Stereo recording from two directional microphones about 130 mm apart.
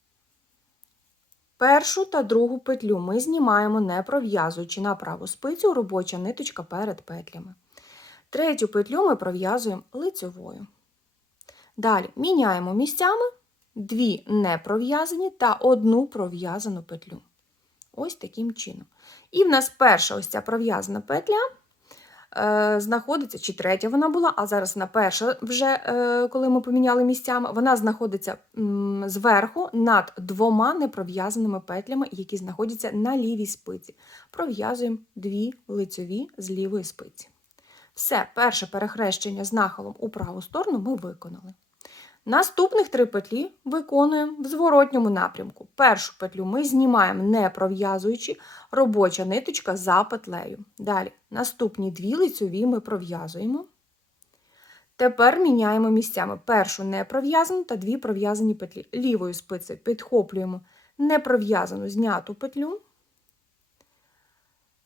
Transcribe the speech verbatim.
Першу та другу петлю ми знімаємо, не пров'язуючи на праву спицю, робоча ниточка перед петлями. Третю петлю ми пров'язуємо лицьовою. Далі міняємо місцями дві не пров'язані та одну пров'язану петлю. Ось таким чином. І в нас перша ось ця пров'язана петля е, знаходиться, чи третя вона була, а зараз на перша вже, е, коли ми поміняли місцями, вона знаходиться м, зверху над двома непров'язаними петлями, які знаходяться на лівій спиці. Пров'язуємо дві лицьові з лівої спиці. Все, перше перехрещення з нахилом у праву сторону ми виконали. Наступних три петлі виконуємо в зворотньому напрямку. Першу петлю ми знімаємо, не пров'язуючи, робоча ниточка за петлею. Далі наступні дві лицьові ми пров'язуємо. Тепер міняємо місцями. Першу не пров'язану та дві пров'язані петлі. Лівою спицею підхоплюємо непров'язану зняту петлю.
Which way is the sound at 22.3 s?
25° left (ahead or behind).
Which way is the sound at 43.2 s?
25° left (ahead or behind).